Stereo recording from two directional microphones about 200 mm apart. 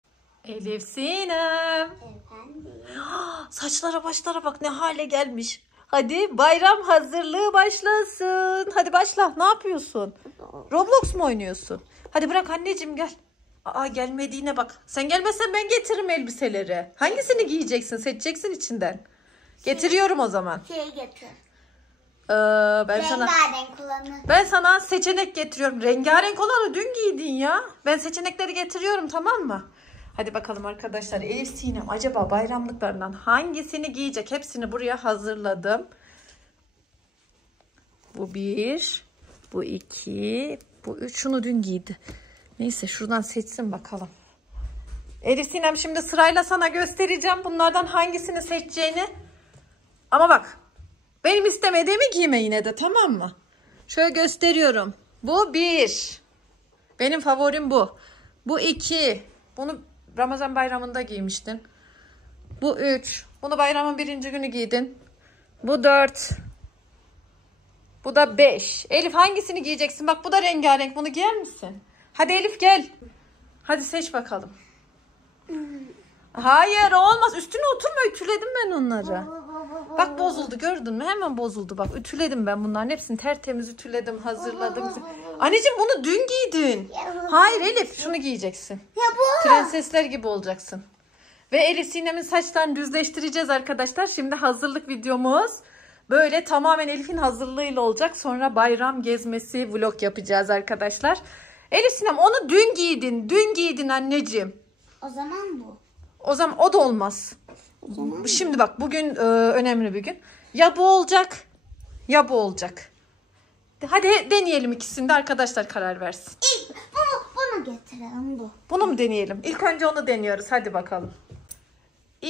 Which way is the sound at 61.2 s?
20° right (ahead or behind).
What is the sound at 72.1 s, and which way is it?
A woman's voice, 10° right (ahead or behind).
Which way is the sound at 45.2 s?
10° right (ahead or behind).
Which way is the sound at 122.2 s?
Centre (ahead or behind).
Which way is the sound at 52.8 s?
35° right (ahead or behind).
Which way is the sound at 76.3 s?
5° right (ahead or behind).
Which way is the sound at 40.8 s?
15° right (ahead or behind).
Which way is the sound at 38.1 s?
Centre (ahead or behind).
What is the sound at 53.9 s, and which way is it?
A woman's voice, 20° right (ahead or behind).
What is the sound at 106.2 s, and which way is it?
A woman's voice, 5° right (ahead or behind).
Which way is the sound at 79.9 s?
Centre (ahead or behind).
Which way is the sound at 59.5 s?
5° right (ahead or behind).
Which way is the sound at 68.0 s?
10° right (ahead or behind).